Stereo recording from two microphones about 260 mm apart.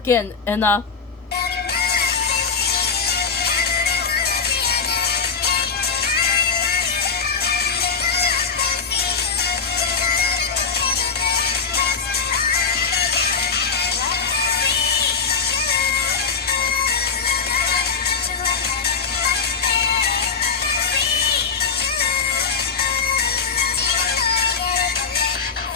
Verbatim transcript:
Again, and uh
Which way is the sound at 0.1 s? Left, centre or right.
Centre.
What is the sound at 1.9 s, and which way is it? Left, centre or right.
Music, left.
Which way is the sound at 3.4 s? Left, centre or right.
Left.